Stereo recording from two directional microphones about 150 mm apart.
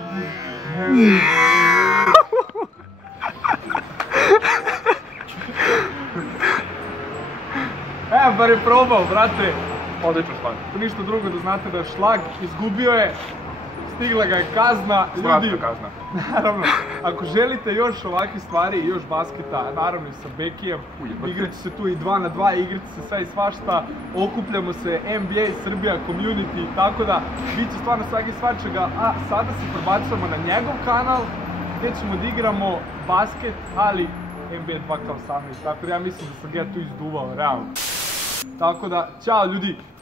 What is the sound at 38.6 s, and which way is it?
A man's voice, 25° right (ahead or behind).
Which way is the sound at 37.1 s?
25° right (ahead or behind).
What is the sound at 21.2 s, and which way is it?
A man's voice, 25° right (ahead or behind).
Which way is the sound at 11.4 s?
25° right (ahead or behind).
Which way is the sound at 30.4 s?
25° right (ahead or behind).